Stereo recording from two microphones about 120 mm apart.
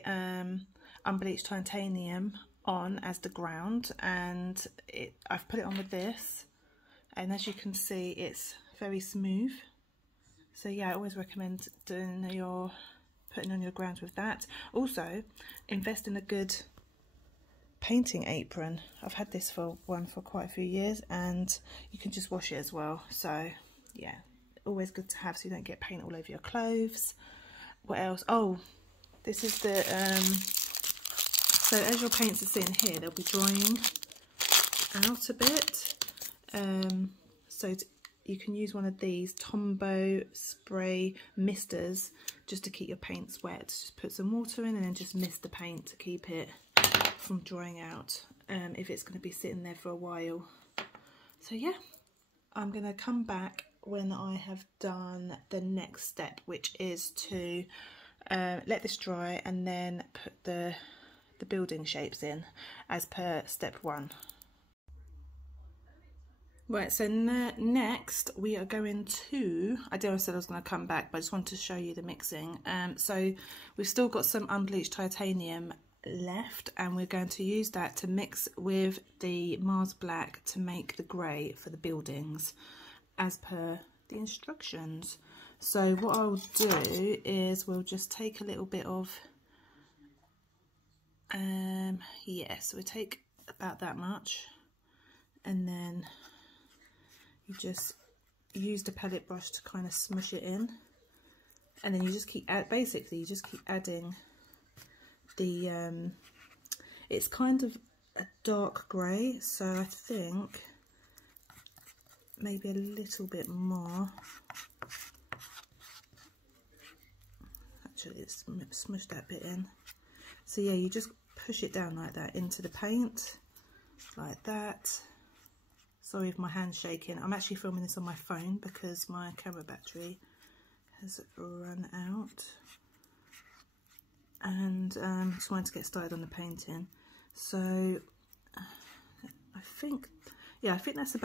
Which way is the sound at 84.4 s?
5° left (ahead or behind).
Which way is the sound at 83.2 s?
25° left (ahead or behind).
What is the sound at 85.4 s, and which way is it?
Speech, 25° left (ahead or behind).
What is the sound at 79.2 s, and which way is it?
Speech, 10° left (ahead or behind).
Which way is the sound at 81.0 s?
15° left (ahead or behind).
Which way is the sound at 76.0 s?
25° right (ahead or behind).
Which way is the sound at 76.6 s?
5° right (ahead or behind).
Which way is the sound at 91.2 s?
5° left (ahead or behind).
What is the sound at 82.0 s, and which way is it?
Speech, 10° left (ahead or behind).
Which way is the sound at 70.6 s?
Centre (ahead or behind).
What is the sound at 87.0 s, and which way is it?
Speech, 20° left (ahead or behind).